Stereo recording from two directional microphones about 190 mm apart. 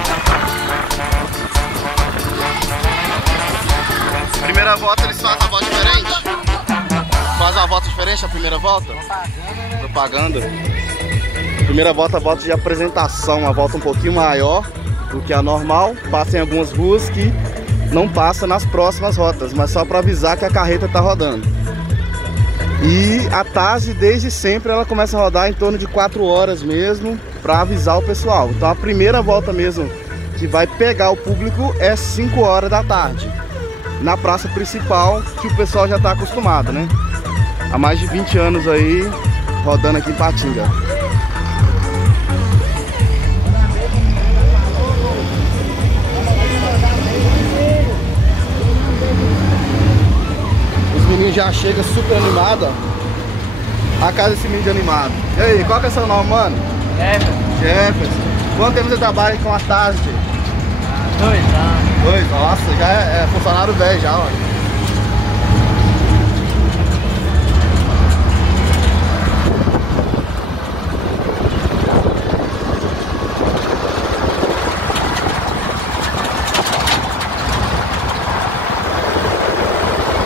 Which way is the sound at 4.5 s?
15° right (ahead or behind).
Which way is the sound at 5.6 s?
Centre (ahead or behind).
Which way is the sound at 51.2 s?
30° right (ahead or behind).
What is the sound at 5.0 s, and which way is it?
Speech, 20° right (ahead or behind).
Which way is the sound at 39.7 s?
20° right (ahead or behind).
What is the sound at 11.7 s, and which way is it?
Speech, 20° right (ahead or behind).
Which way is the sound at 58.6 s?
15° right (ahead or behind).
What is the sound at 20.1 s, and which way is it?
Speech, 15° right (ahead or behind).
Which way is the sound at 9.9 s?
30° right (ahead or behind).